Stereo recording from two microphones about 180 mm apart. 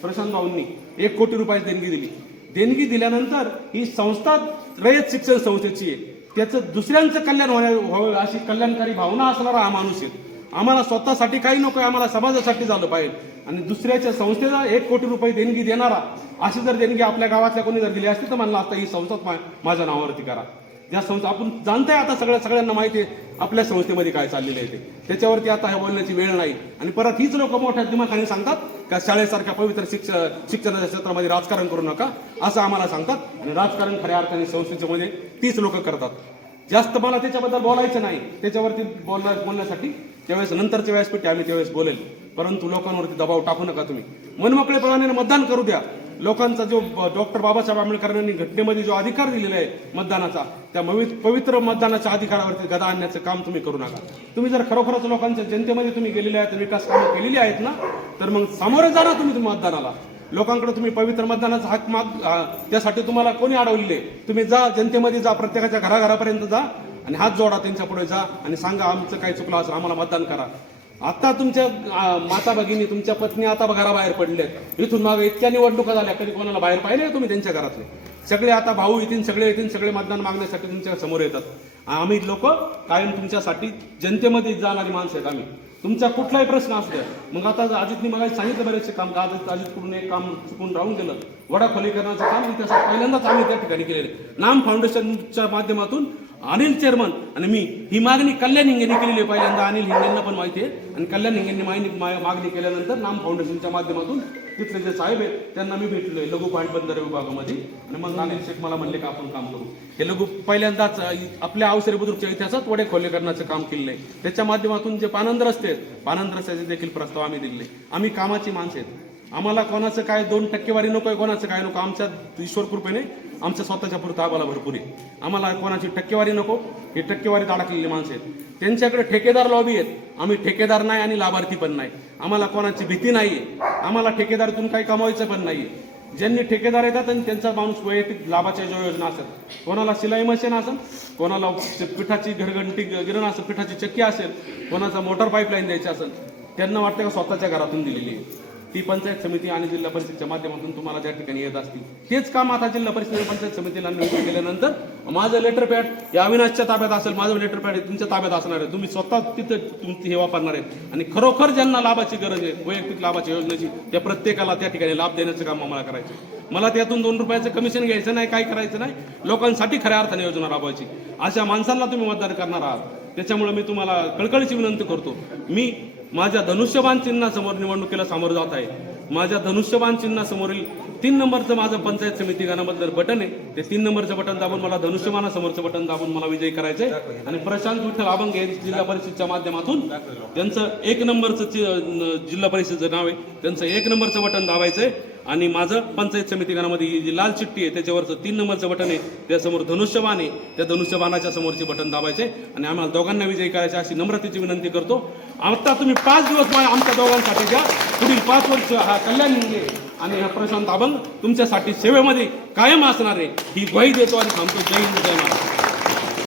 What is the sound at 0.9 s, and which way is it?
A man's voice, 15° right (ahead or behind).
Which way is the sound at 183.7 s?
10° right (ahead or behind).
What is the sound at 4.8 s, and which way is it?
A man's voice, 15° right (ahead or behind).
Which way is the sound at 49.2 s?
15° right (ahead or behind).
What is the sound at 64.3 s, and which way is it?
A man's voice, 15° right (ahead or behind).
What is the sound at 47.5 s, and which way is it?
A man's voice, 15° right (ahead or behind).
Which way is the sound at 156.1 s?
10° right (ahead or behind).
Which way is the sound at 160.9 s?
10° right (ahead or behind).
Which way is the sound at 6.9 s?
15° right (ahead or behind).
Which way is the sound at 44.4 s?
20° right (ahead or behind).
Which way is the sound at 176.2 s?
5° right (ahead or behind).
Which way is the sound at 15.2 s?
15° right (ahead or behind).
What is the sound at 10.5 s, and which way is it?
A man's voice, 15° right (ahead or behind).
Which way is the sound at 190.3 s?
5° right (ahead or behind).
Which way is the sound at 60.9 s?
15° right (ahead or behind).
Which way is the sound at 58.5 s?
15° right (ahead or behind).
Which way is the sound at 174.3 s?
5° right (ahead or behind).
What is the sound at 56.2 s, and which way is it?
A man's voice, 15° right (ahead or behind).